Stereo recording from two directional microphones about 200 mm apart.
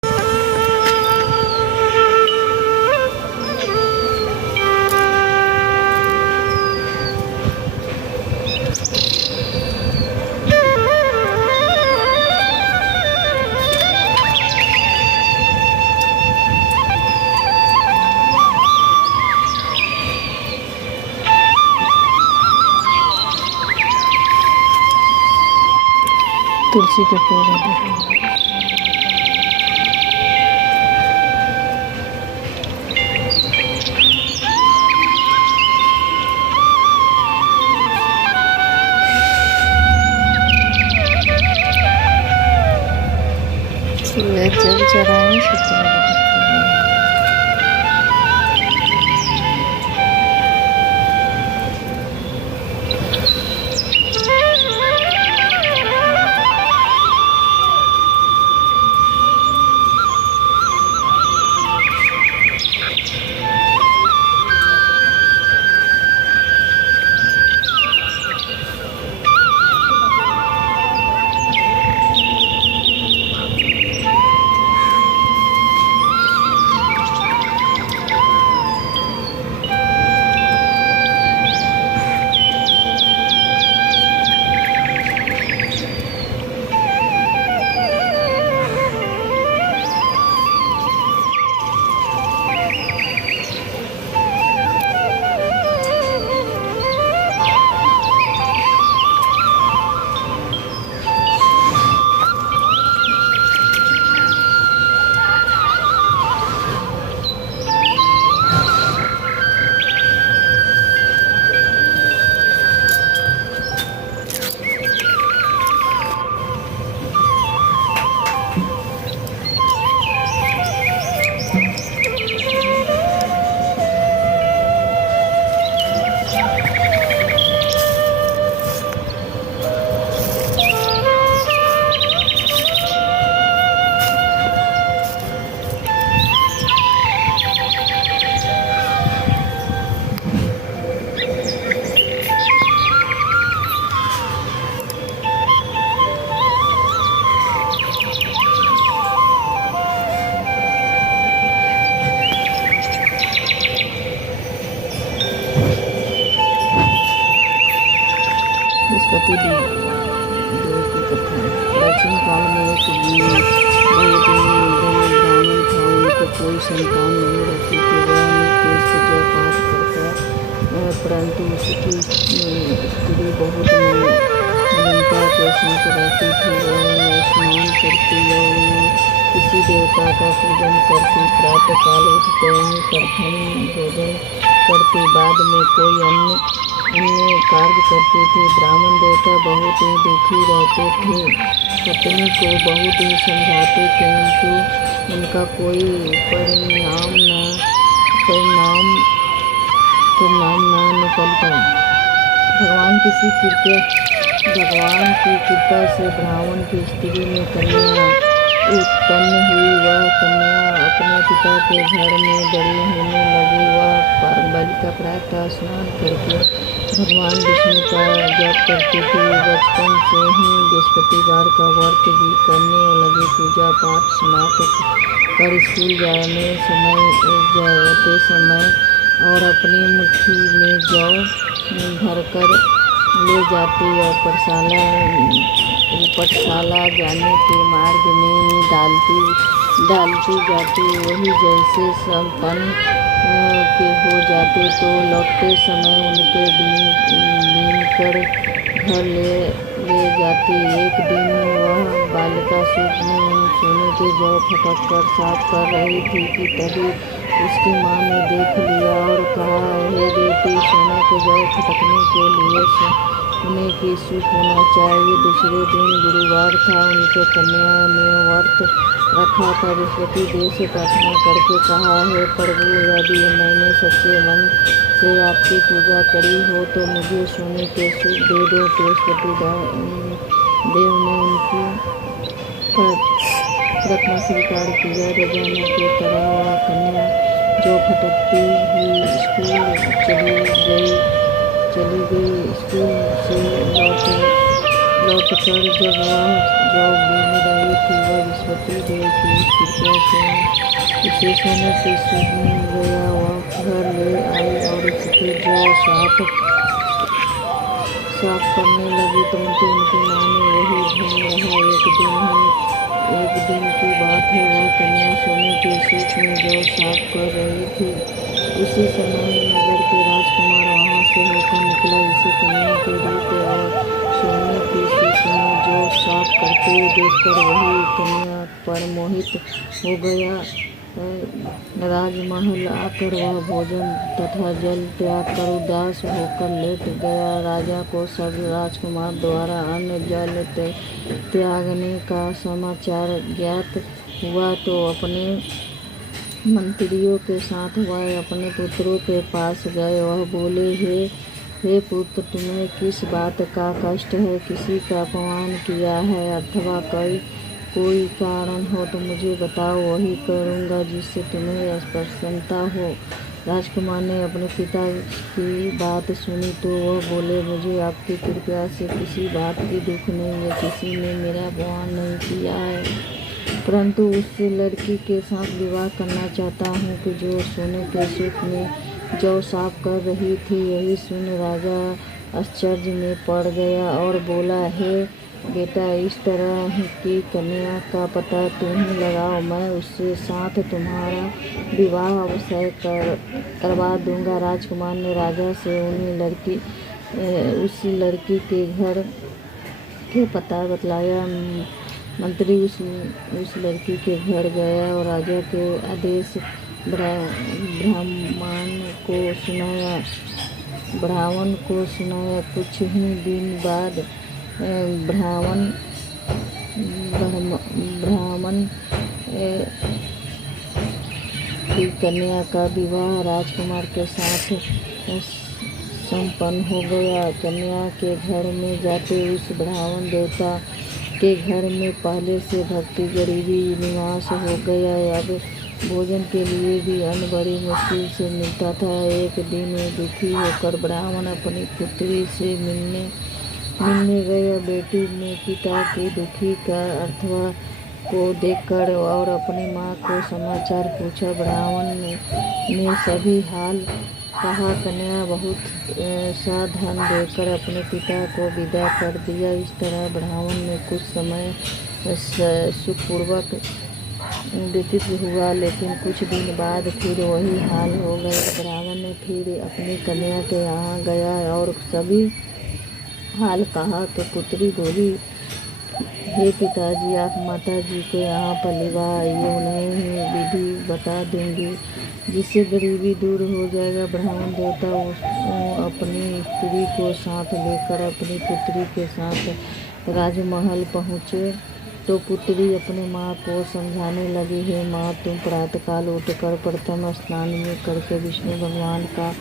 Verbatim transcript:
तुलसी के पौधे सूरज जल चराए प्राचीन काल में एक ब्राह्मण था, उनको कोई संतान नहीं रहती थी। वह पेट पूजा पाठ करता, परंतु उसकी स्त्री बहुत निरंतर प्रश्न रहती थी। वह स्नान करती और किसी देवता का पूजन करती, प्रातः काल उठते ही प्रथम भोजन करती, बाद में कोई अन्य अन्य कार्य करती थी। ब्राह्मण देवता बहुत ही दुखी रहते थे, पत्नी को बहुत ही समझाते, किंतु उनका कोई परिणाम न परिणाम परिणाम न निकलता। भगवान किसी कृपा भगवान की कृपा से ब्राह्मण की स्त्री में कन्या उत्पन्न हुई। वह कन्या अपने पिता के घर में बड़ी होने लगी। वह बालिका प्रातः स्नान करके भगवान विष्णु का जप करती थी। बचपन से ही बृहस्पतिवार का व्रत भी करने लगी। पूजा पाठ समाप्त कर स्कूल जाने समय जाते समय और अपनी मुट्ठी में जौ भरकर ले जाती और पाठशाला पाठशाला जाने के मार्ग में डालती डालती जाती। वही जैसे संपन्न के हो जाते तो लौटते समय उनके बीन बीन कर घर ले ले जाती। एक दिन वह बालिका सूप में सोने के जौ फटक कर साफ कर रही थी कि तभी उसकी माँ ने देख लिया और कहा, हे बेटी, सोने के जड़ खटकने के लिए सोने की सूख होना चाहिए। दूसरे दिन गुरुवार था। उनके कन्या ने व्रत रखा था। बृहस्पति देव से प्रार्थना करके कहा, हे प्रभु, यदि मैंने सच्चे मन से आपकी पूजा करी हो तो मुझे सोने के सूख दे दो। बृहस्पति देव ने उनकी प्रार्थना स्वीकार किया। रोजाना की तरह वह कन्या जो खटकती हुई स्कूल चली गई चली गई स्कूल से लौट लौटकर जब वह जॉब लेने रही थी, वह बृहस्पति देव की कृपा से उसे सोने के सूख मिल गया। वह घर ले आई और उसके जो साफ साफ करने लगी, परंतु उनकी माँ ने वही ढूंढ रहा। एक दिन ही एक दिन की बात है, वह कन्या सोने के सूख में जो साफ कर रही थी। उसी समय नगर के राजकुमार वहाँ से होकर निकला। इसे कन्या के रूप और सोने के सूख में जो साफ करते देखकर वही कन्या पर मोहित हो गया। राजमहल आकर वह भोजन तथा जल त्याग कर उदास होकर लेट गया। राजा को सब राजकुमार द्वारा अन्न जल त्यागने का समाचार ज्ञात हुआ तो अपने मंत्रियों के साथ वह अपने पुत्रों के पास गए। वह बोले, हे हे पुत्र, तुम्हें किस बात का कष्ट है? किसी का अपमान किया है अथवा कोई कोई कारण हो तो मुझे बताओ, वही करूँगा जिससे तुम्हें प्रसन्नता हो। राजकुमार ने अपने पिता की बात सुनी तो वह बोले, मुझे आपकी कृपा से किसी बात की दुख नहीं है। किसी ने मेरा अपमान नहीं किया है, परंतु उस लड़की के साथ विवाह करना चाहता हूँ कि जो सोने के सूख में जो साफ कर रही थी। यही सुन राजा आश्चर्य में पड़ गया और बोला, हे बेटा, इस तरह की कन्या का पता तुम ही लगाओ। मैं उससे साथ तुम्हारा विवाह अवश्य कर करवा दूंगा। राजकुमार ने राजा से उन लड़की उस लड़की के घर के पता बतलाया। मंत्री उस उस लड़की के घर गया और राजा के आदेश ब्राह्मण को सुनाया ब्राह्मण को सुनाया। कुछ ही दिन बाद ब्राह्मण ब्राह्मण की कन्या का विवाह राजकुमार के साथ संपन्न हो गया। कन्या के घर में जाते उस ब्राह्मण देवता के घर में पहले से भक्ति गरीबी निवास हो गया। अब भोजन के लिए भी अन्न बड़ी मुश्किल से मिलता था। एक दिन दुखी होकर ब्राह्मण अपनी पुत्री से मिलने मिलने गया। बेटी ने पिता के दुखी का अथवा को देखकर और अपनी माँ को समाचार पूछा। ब्राह्मण ने, ने सभी हाल कहा। कन्या बहुत सा धन देकर अपने पिता को विदा कर दिया। इस तरह ब्राह्मण ने कुछ समय सुखपूर्वक व्यतीत हुआ, लेकिन कुछ दिन बाद फिर वही हाल हो गया। ब्राह्मण ने फिर अपनी कन्या के यहाँ गया और सभी हाल कहा तो पुत्री बोली, हे पिताजी, आप माताजी को यहाँ पर लिवा आइए, उन्हें ही विधि बता दूंगी जिससे गरीबी दूर हो जाएगा। ब्राह्मण देवता अपनी स्त्री को साथ लेकर अपनी पुत्री के साथ राजमहल पहुँचे तो पुत्री अपनी माँ को समझाने लगी, हे माँ, तुम प्रातःकाल उठकर प्रथम स्नान में करके विष्णु भगवान का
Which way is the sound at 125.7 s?
35° right (ahead or behind).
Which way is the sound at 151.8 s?
30° right (ahead or behind).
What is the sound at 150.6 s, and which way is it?
Music, 30° right (ahead or behind).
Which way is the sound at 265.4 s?
35° right (ahead or behind).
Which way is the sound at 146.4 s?
25° right (ahead or behind).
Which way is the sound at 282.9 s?
35° right (ahead or behind).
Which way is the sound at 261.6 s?
35° right (ahead or behind).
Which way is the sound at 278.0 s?
35° right (ahead or behind).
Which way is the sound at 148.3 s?
25° right (ahead or behind).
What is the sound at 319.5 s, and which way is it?
Music, 30° right (ahead or behind).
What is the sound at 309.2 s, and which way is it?
Music, 25° right (ahead or behind).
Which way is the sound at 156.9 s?
30° right (ahead or behind).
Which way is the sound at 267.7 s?
40° left (ahead or behind).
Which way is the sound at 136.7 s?
65° right (ahead or behind).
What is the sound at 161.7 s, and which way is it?
Music, 25° right (ahead or behind).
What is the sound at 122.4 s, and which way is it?
Insect, 35° right (ahead or behind).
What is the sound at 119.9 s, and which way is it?
Music, 40° right (ahead or behind).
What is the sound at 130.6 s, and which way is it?
Music, 35° right (ahead or behind).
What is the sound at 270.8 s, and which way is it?
Speech, 35° right (ahead or behind).